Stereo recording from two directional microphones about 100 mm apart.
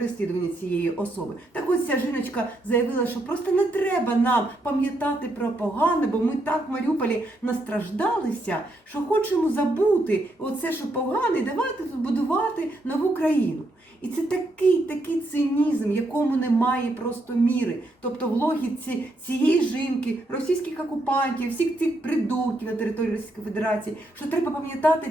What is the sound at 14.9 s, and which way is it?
Speech, 20° left (ahead or behind).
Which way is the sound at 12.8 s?
15° left (ahead or behind).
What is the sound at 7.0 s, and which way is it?
A woman's voice, 15° left (ahead or behind).